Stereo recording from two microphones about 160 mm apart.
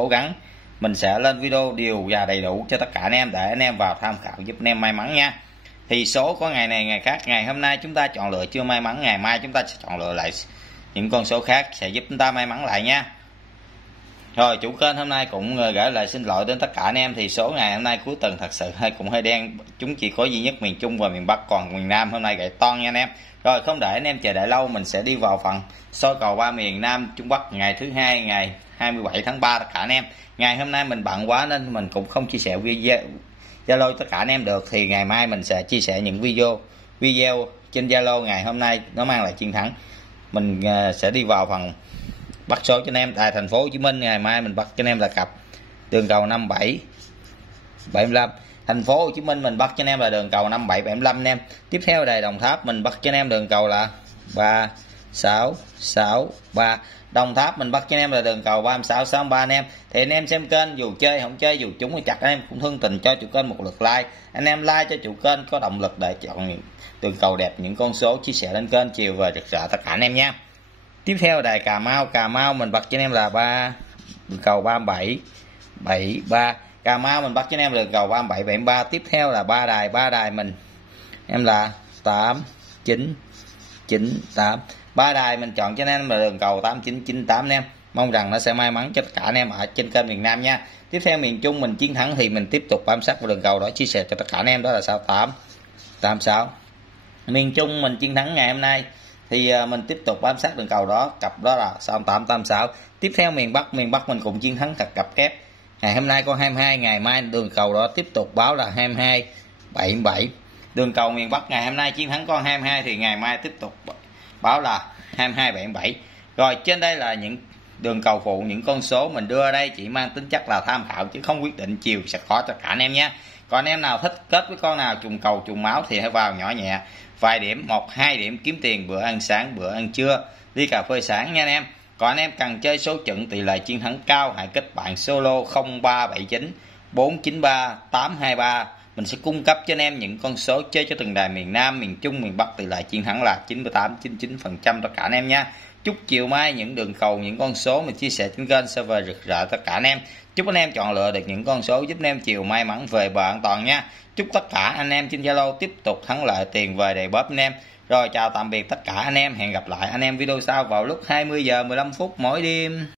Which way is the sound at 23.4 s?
10° right (ahead or behind).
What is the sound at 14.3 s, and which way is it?
A man's voice, 5° right (ahead or behind).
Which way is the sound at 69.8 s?
15° right (ahead or behind).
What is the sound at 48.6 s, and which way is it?
Speech, 25° right (ahead or behind).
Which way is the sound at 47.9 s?
40° right (ahead or behind).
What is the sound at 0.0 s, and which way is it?
A man's voice, 10° right (ahead or behind).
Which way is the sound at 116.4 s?
5° right (ahead or behind).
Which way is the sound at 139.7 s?
Centre (ahead or behind).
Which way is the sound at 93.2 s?
35° right (ahead or behind).